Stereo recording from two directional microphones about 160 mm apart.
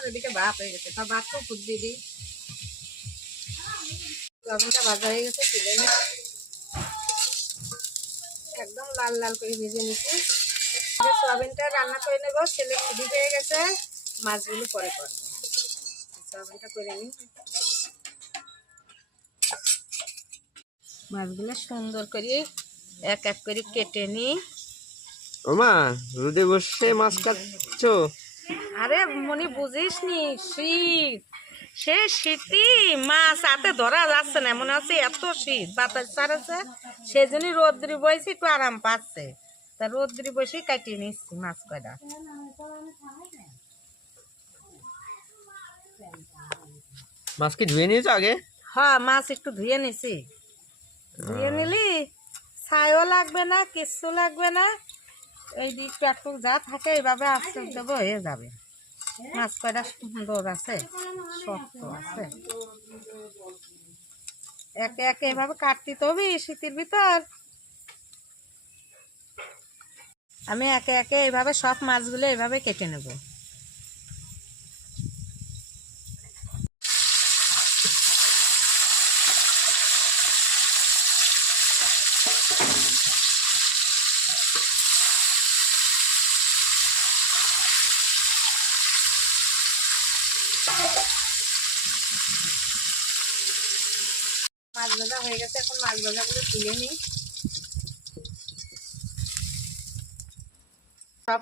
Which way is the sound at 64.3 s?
20° left (ahead or behind).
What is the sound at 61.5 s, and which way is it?
Speech, 5° left (ahead or behind).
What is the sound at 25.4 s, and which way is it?
Speech, 30° left (ahead or behind).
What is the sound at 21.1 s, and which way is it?
Speech, 20° left (ahead or behind).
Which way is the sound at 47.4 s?
30° left (ahead or behind).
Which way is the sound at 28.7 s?
25° left (ahead or behind).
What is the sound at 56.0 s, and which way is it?
Speech, 35° left (ahead or behind).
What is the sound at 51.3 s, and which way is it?
Speech, 20° left (ahead or behind).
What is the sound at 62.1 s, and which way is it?
Speech, 20° left (ahead or behind).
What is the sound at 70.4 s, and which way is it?
Speech, 25° left (ahead or behind).